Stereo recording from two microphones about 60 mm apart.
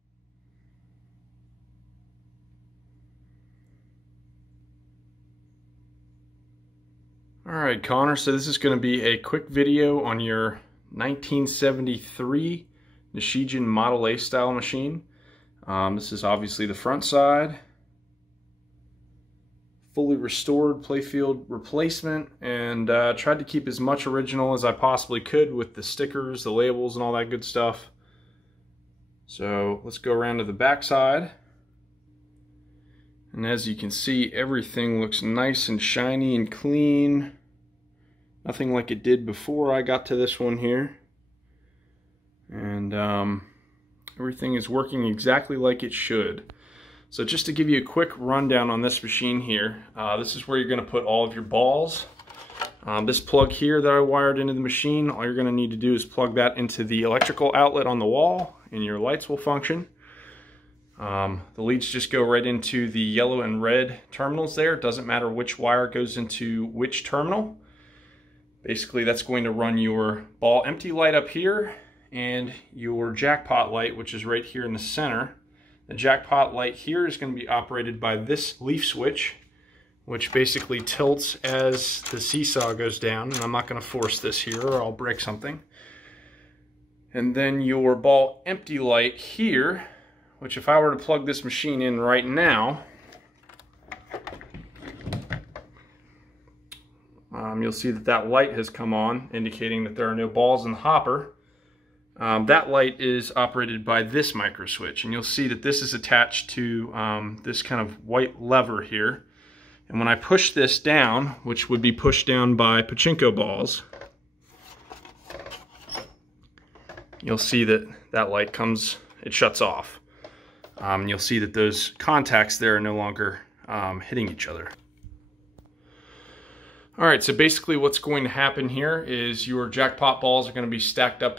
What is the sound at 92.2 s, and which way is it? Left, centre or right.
Speech, centre.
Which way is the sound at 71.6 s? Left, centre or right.
Left.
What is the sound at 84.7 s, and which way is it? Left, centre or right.
Speech, left.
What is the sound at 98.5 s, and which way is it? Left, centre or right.
Speech, right.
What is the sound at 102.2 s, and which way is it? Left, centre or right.
Speech, centre.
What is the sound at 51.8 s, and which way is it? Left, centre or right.
Speech, left.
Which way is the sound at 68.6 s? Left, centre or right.
Centre.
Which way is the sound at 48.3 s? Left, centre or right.
Left.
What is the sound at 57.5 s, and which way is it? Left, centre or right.
Speech, centre.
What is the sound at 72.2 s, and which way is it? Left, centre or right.
Speech, left.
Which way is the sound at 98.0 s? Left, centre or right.
Right.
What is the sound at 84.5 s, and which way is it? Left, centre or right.
Speech, left.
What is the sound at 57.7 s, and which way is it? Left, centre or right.
Speech, left.